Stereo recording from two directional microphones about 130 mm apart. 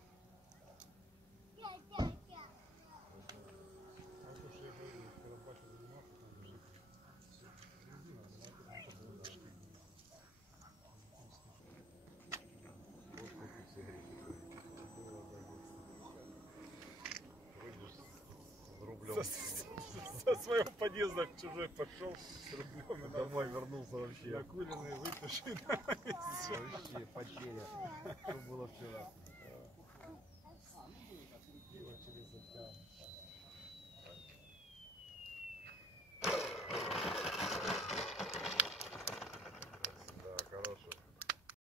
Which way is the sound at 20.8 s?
30° right (ahead or behind).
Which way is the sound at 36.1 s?
5° right (ahead or behind).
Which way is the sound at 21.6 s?
15° right (ahead or behind).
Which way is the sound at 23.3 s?
15° right (ahead or behind).